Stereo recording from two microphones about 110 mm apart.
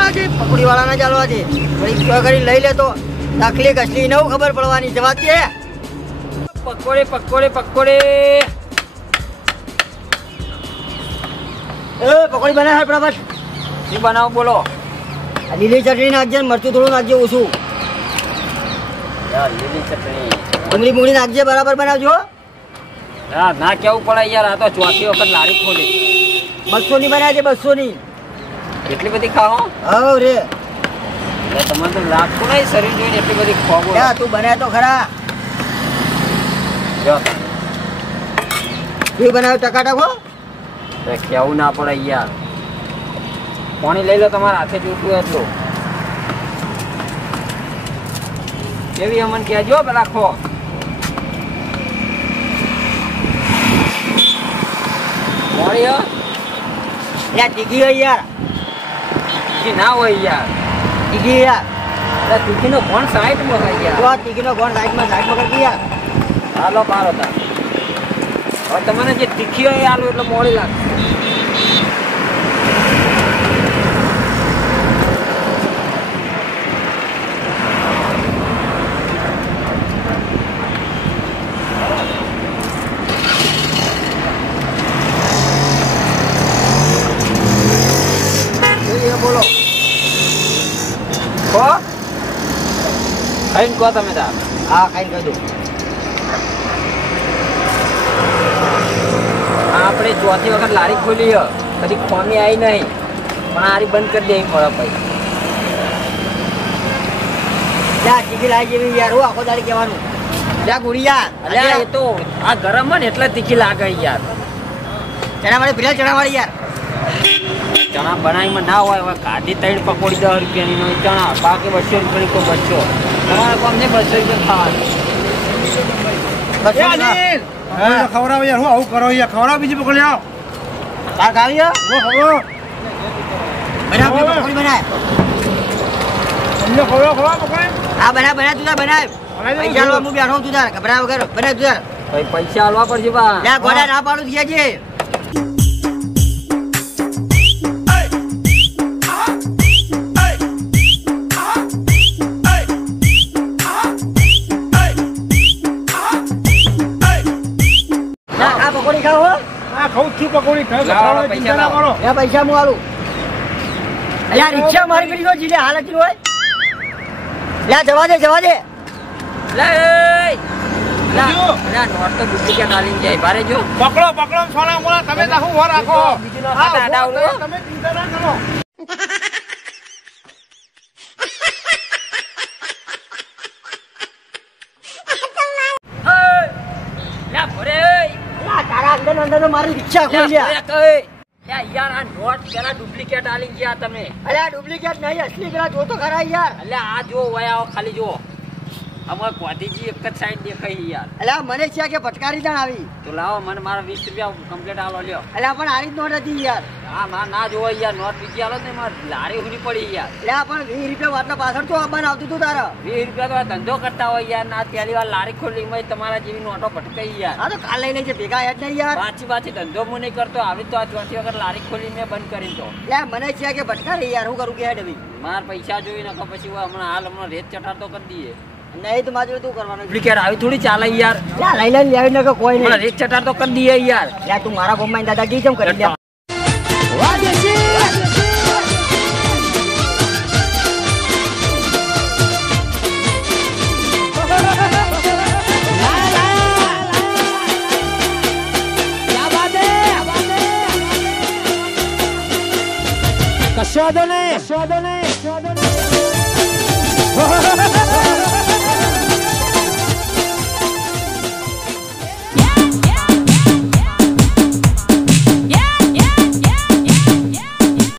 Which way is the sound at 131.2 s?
Centre (ahead or behind).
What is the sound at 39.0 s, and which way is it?
Speech, centre (ahead or behind).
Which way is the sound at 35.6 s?
30° right (ahead or behind).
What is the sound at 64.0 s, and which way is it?
Speech, 5° left (ahead or behind).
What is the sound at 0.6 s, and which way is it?
Speech, centre (ahead or behind).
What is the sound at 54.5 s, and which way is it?
Vehicle, 25° right (ahead or behind).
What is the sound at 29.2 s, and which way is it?
Speech, 5° left (ahead or behind).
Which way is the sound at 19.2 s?
30° right (ahead or behind).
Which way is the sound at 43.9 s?
Centre (ahead or behind).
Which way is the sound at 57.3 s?
5° left (ahead or behind).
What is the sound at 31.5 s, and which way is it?
Speech, 10° right (ahead or behind).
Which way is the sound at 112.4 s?
5° left (ahead or behind).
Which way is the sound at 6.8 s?
Centre (ahead or behind).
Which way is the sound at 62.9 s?
10° right (ahead or behind).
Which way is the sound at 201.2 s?
5° right (ahead or behind).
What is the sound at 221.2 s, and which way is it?
Speech, 10° left (ahead or behind).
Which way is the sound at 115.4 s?
Centre (ahead or behind).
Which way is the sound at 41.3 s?
5° right (ahead or behind).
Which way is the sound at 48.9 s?
5° right (ahead or behind).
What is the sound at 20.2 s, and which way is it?
Speech, 5° right (ahead or behind).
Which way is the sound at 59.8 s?
5° right (ahead or behind).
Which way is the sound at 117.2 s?
30° right (ahead or behind).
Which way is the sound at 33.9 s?
Centre (ahead or behind).